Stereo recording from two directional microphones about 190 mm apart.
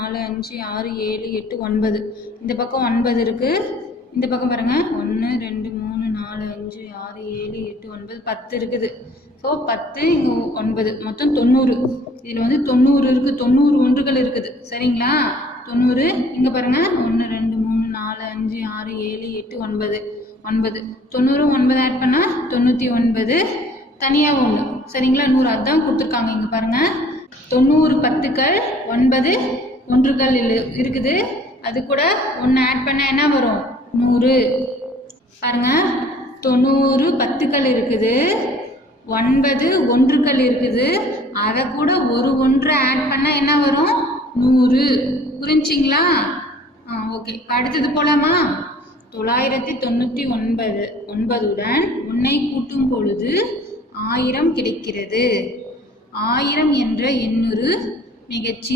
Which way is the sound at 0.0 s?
55° left (ahead or behind).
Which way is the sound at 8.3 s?
55° left (ahead or behind).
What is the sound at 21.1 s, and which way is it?
A woman's voice, 50° left (ahead or behind).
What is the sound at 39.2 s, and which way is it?
A woman's voice, 50° left (ahead or behind).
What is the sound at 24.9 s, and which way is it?
A woman's voice, 50° left (ahead or behind).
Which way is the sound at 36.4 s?
50° left (ahead or behind).